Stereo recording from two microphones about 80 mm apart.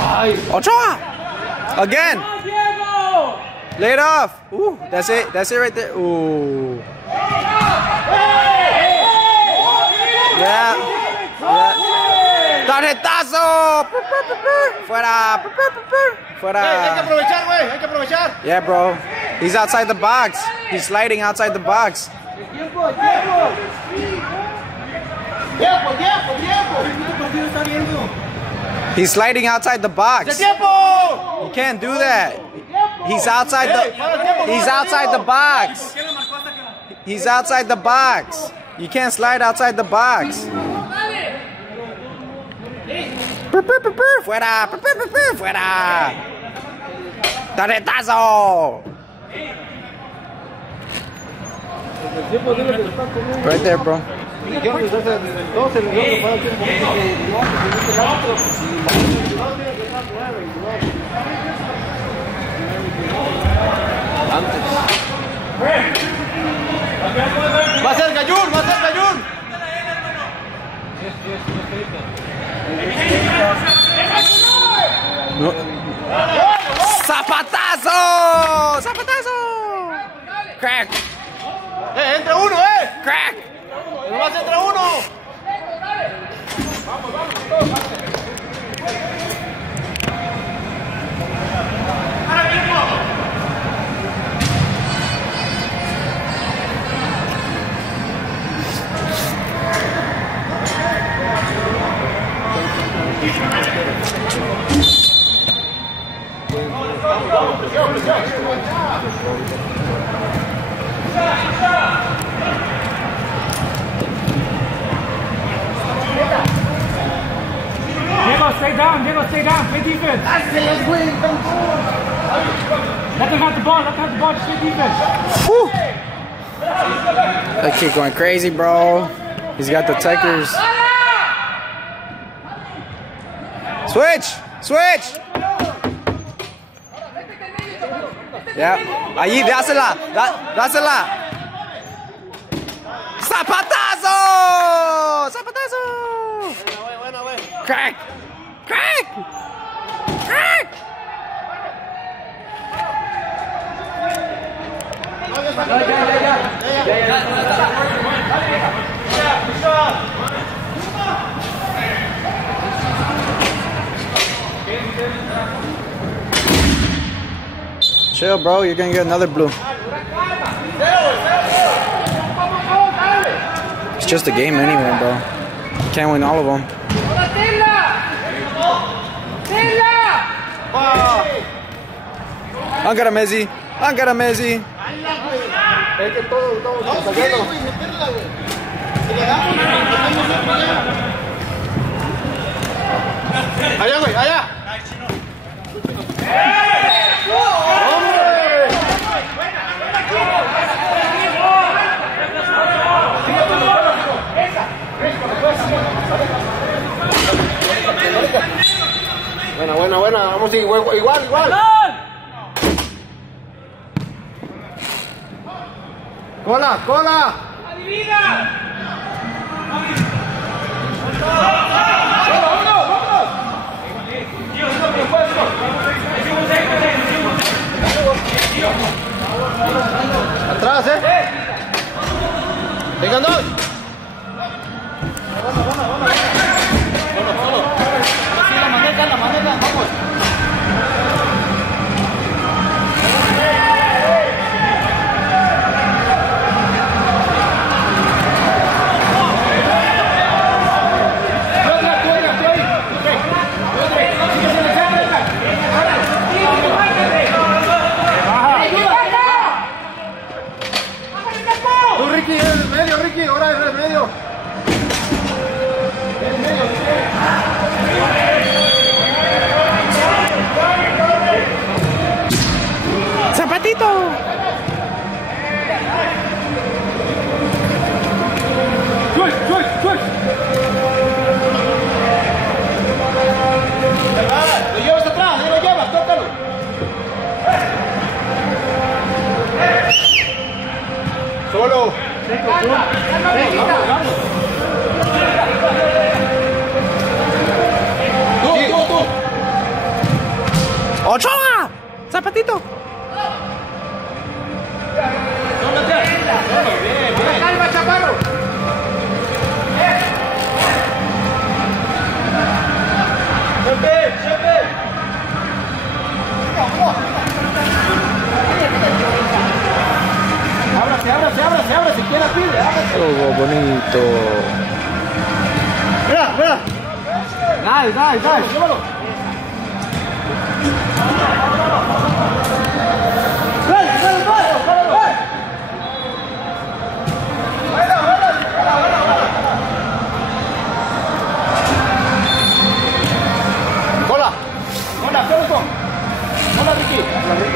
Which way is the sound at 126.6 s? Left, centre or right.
Centre.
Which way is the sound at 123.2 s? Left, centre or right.
Left.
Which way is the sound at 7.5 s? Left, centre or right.
Centre.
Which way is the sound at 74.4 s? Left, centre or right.
Left.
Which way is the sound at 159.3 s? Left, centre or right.
Centre.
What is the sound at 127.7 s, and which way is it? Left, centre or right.
Speech, left.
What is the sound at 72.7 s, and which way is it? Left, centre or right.
Speech, left.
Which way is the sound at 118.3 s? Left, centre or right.
Left.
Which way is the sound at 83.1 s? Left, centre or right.
Centre.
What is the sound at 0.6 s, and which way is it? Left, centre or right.
A man's voice, centre.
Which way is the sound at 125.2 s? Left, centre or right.
Centre.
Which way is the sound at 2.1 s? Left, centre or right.
Centre.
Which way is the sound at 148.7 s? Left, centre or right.
Centre.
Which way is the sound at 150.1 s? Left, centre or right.
Left.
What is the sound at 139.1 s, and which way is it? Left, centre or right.
Speech, centre.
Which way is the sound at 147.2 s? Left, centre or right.
Left.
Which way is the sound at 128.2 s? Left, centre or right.
Centre.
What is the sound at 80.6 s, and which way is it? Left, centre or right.
Speech, centre.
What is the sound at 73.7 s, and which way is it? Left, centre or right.
Music, left.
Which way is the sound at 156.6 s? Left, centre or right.
Right.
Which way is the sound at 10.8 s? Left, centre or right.
Centre.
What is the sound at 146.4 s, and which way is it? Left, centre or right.
Speech, left.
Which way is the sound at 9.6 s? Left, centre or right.
Left.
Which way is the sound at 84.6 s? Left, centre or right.
Left.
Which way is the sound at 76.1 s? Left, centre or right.
Centre.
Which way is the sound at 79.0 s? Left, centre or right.
Centre.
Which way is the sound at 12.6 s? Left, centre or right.
Centre.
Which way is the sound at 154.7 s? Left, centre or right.
Right.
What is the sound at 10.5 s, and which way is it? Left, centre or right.
A man's voice, centre.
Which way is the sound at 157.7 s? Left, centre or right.
Left.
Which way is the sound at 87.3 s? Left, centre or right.
Left.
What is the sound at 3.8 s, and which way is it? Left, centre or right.
A man's voice, centre.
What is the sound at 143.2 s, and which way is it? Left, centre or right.
Speech, centre.